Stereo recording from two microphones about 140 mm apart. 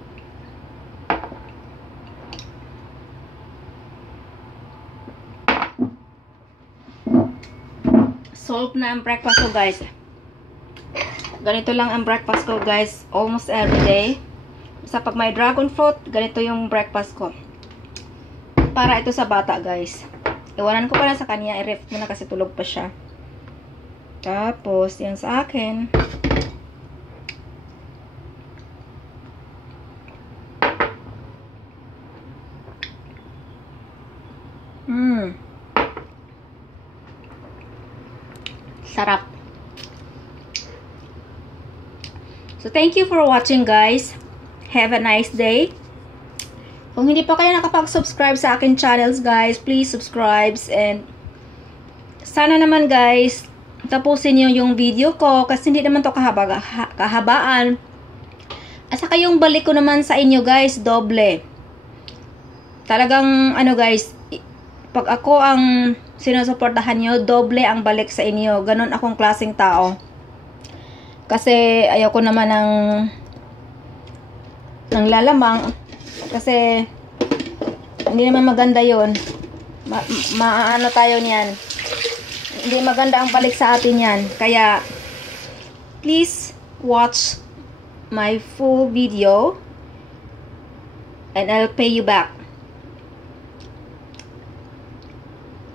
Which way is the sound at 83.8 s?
20° left (ahead or behind).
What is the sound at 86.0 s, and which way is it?
Speech, 5° left (ahead or behind).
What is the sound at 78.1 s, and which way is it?
Frying, 30° left (ahead or behind).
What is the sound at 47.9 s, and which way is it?
A woman's voice, 30° left (ahead or behind).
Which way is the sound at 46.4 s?
10° left (ahead or behind).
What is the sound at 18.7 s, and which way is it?
Speech, 15° left (ahead or behind).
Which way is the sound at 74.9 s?
20° left (ahead or behind).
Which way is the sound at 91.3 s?
5° left (ahead or behind).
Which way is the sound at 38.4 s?
5° left (ahead or behind).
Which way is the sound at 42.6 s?
10° left (ahead or behind).